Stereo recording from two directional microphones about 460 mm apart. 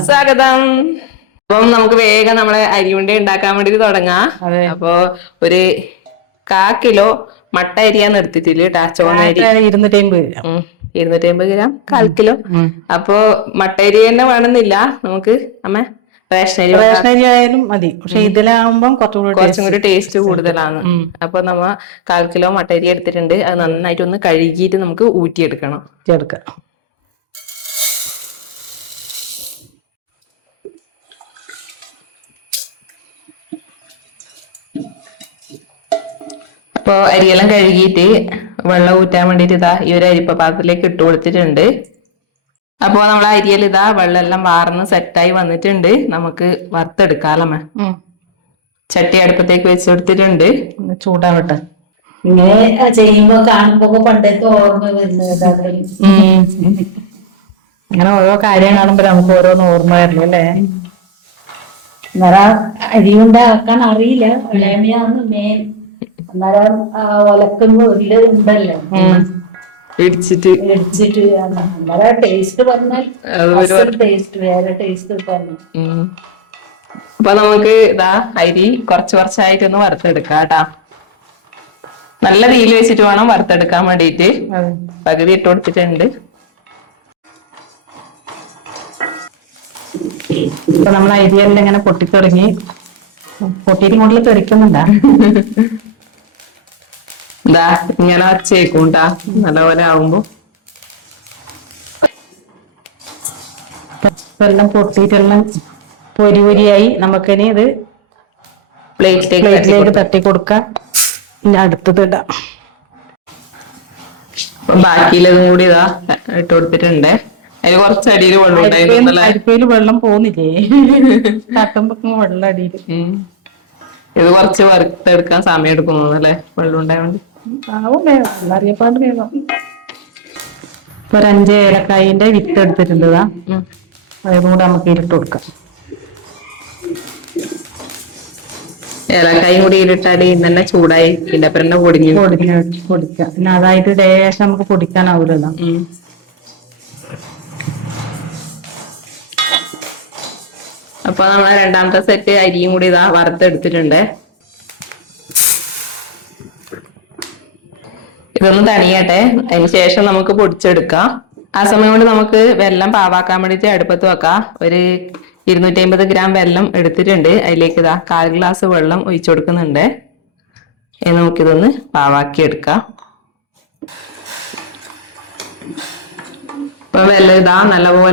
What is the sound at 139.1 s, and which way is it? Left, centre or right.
Speech, left.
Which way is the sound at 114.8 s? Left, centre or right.
Left.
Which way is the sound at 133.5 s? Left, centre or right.
Left.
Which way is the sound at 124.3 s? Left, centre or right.
Left.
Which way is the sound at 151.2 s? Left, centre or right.
Left.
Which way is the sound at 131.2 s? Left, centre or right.
Right.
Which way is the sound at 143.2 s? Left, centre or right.
Right.